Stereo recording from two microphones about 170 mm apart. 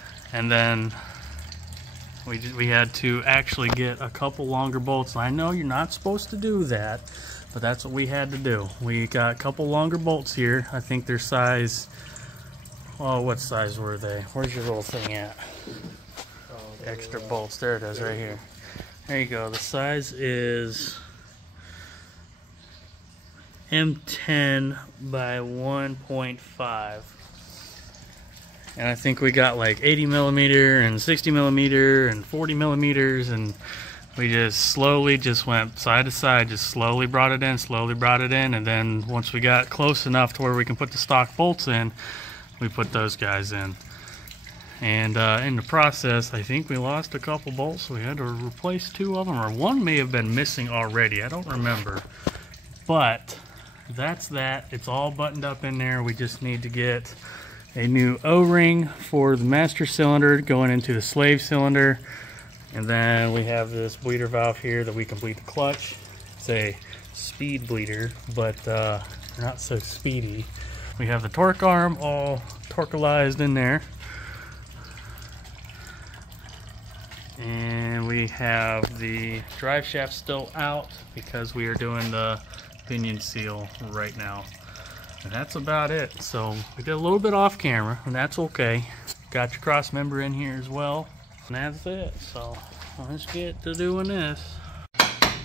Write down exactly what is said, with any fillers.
And then we, we had to actually get a couple longer bolts. I know you're not supposed to do that, but that's what we had to do. We got a couple longer bolts here. I think they're size, oh, what size were they? Where's your little thing at? Oh, extra bolts, there it is right here. There you go, the size is M ten by one point five. And I think we got like eighty millimeter and sixty millimeter and forty millimeters, and we just slowly just went side to side, just slowly brought it in, slowly brought it in, and then once we got close enough to where we can put the stock bolts in, we put those guys in. And uh, in the process, I think we lost a couple bolts, so we had to replace two of them, or one may have been missing already, I don't remember. But that's that, it's all buttoned up in there. We just need to get a new O-ring for the master cylinder going into the slave cylinder. And then we have this bleeder valve here that we can bleed the clutch. It's a speed bleeder, but uh, not so speedy. We have the torque arm all torquealized in there. And we have the drive shaft still out because we are doing the pinion seal right now. And that's about it. So we did a little bit off camera, and that's okay. Got your cross member in here as well. And that's it. So let's get to doing this.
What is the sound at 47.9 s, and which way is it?
Speech, 5° left (ahead or behind).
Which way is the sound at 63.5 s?
15° left (ahead or behind).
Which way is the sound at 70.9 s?
5° right (ahead or behind).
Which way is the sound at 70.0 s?
35° left (ahead or behind).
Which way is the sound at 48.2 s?
10° right (ahead or behind).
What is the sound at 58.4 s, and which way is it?
Speech, 10° right (ahead or behind).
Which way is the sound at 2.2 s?
15° left (ahead or behind).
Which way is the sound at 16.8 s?
20° left (ahead or behind).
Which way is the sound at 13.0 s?
15° right (ahead or behind).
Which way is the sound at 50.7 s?
5° left (ahead or behind).